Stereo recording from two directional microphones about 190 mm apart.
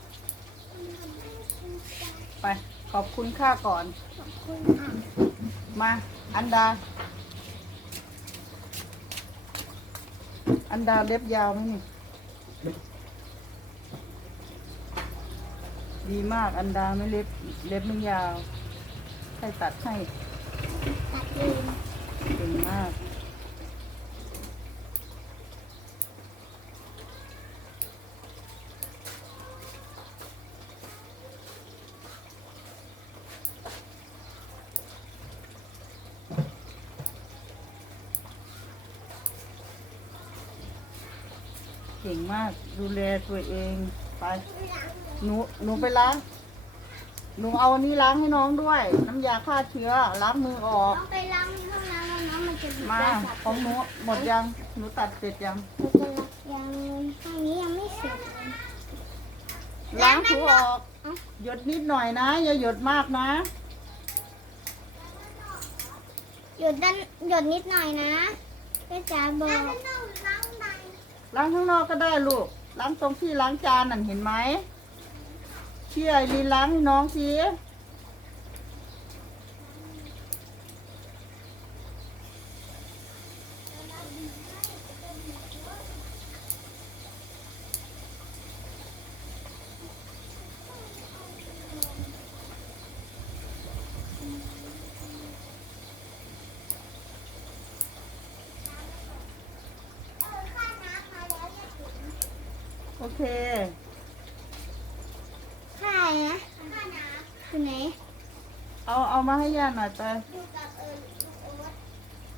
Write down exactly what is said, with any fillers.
ไปขอบคุณค่าก่อนขอบคุณค่ะมาอันดาอันดาเล็บยาวไหมนี่ดีมากอันดาไม่เล็บเล็บไม่ยาวใครตัดให้ตัดเองเก่งมากเก่งมากดูแลตัวเองไปหนูหนูไปล้างหนูเอาอันนี้ล้างให้น้องด้วยน้ำยาฆ่าเชื้อล้างมือออกต้องไปล้างห้องน้ำแล้วน้องมันจะมาของหนูหมดยังหนูตัดเสร็จยังยังห้องนี้ยังไม่เสร็จล้างถูออกหยดนิดหน่อยนะอย่าหยดมากนะหยดด้านหยดนิดหน่อยนะแม่จ๋าบอกล้างข้างนอกก็ได้ลูกล้างตรงที่ล้างจานนั่นเห็นไหมเชี่ยลีล้างให้น้องสิโอเคค่านะค่าน้ำคือไหนเอาเอามาให้ย่าหน่อยไป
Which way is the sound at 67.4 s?
30° right (ahead or behind).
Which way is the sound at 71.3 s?
5° left (ahead or behind).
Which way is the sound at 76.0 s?
5° left (ahead or behind).